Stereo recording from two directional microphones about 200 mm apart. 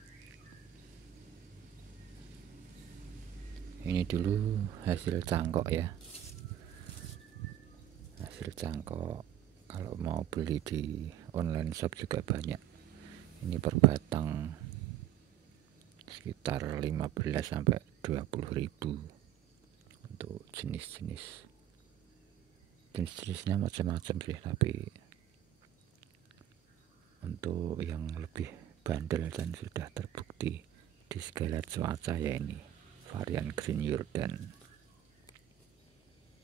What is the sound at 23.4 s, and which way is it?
Speech, 20° right (ahead or behind).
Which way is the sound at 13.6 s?
25° right (ahead or behind).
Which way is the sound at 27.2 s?
15° right (ahead or behind).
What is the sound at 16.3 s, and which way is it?
Speech, 20° right (ahead or behind).